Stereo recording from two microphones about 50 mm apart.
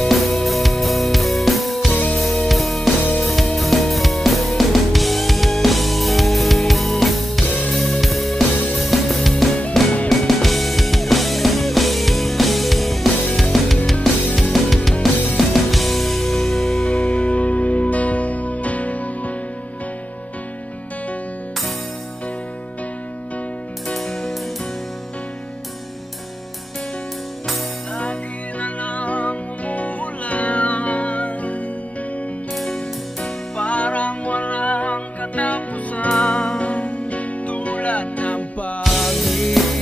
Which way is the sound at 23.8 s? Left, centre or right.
Centre.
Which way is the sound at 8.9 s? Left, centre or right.
Centre.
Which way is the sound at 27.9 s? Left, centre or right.
Left.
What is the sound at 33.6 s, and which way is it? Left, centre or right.
Music, left.